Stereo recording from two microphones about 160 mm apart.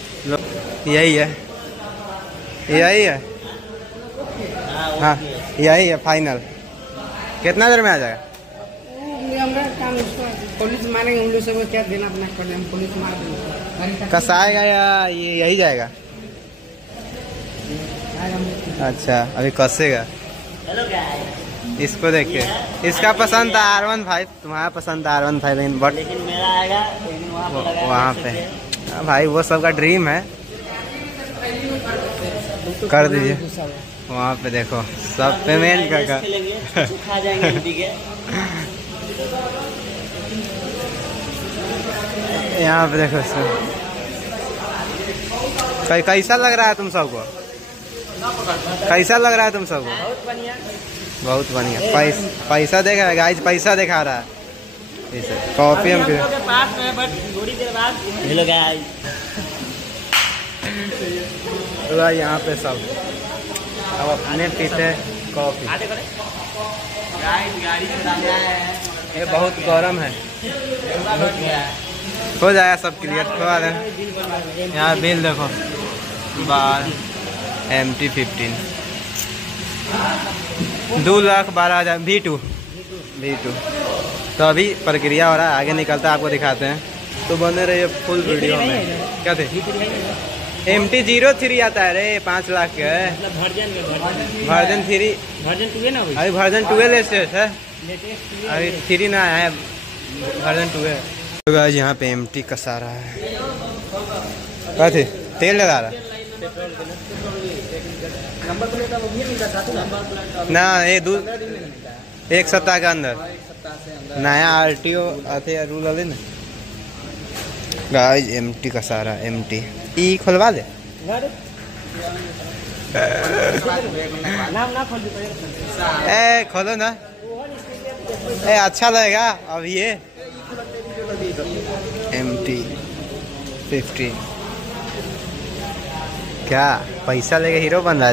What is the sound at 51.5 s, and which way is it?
A man's voice, 10° right (ahead or behind).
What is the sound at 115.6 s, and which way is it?
Speech, 25° right (ahead or behind).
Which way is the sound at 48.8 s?
15° right (ahead or behind).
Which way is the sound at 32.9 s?
10° right (ahead or behind).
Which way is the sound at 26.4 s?
10° left (ahead or behind).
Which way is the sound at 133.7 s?
5° right (ahead or behind).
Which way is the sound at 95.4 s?
65° left (ahead or behind).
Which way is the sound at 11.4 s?
65° right (ahead or behind).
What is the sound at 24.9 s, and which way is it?
Speech, 20° right (ahead or behind).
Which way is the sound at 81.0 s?
Centre (ahead or behind).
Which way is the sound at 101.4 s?
30° left (ahead or behind).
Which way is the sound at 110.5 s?
10° right (ahead or behind).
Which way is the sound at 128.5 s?
Centre (ahead or behind).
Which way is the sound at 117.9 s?
5° left (ahead or behind).